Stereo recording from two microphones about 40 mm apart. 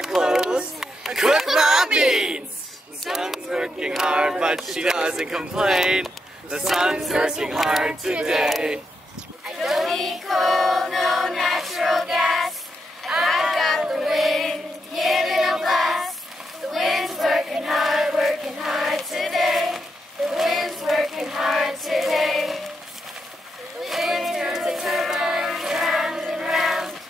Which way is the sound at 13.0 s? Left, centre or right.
Centre.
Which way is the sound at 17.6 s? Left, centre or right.
Centre.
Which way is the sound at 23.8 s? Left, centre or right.
Centre.